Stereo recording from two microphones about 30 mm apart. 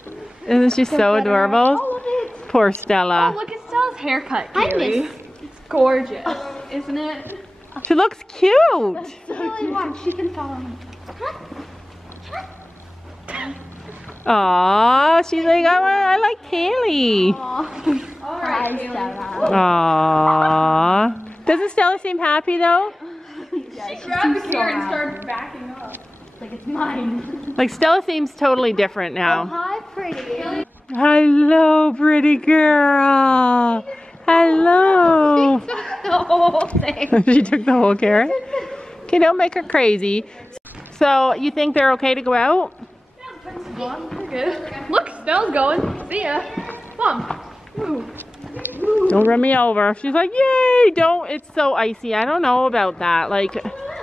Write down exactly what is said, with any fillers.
Isn't she so adorable? Oh, look at Poor Stella. Oh, look at Stella's haircut, Kaylee. It's gorgeous, oh. isn't it? She looks cute. That's so cute. She can follow me. Aww, she's like, I, want, I like Kaylee. Aww. All right, Stella. Aww. Doesn't Stella seem happy though? Yeah, she, she grabbed the carrot and started backing up. Like it's mine. Like Stella seems totally different now. Oh, hi, pretty. Hello, pretty girl. Hello. She took the whole thing. She took the whole carrot? Okay, don't make her crazy. So, you think they're okay to go out? Yeah, we're good. Look, Stella's going. See ya. Come on. Ooh. Ooh. Don't run me over. She's like, yay! Don't. It's so icy. I don't know about that. Like.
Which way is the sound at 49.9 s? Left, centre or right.
Left.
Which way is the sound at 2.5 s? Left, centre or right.
Centre.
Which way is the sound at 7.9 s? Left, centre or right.
Left.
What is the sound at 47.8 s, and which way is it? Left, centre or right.
Speech, left.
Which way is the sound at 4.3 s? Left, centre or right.
Right.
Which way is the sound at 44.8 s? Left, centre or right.
Right.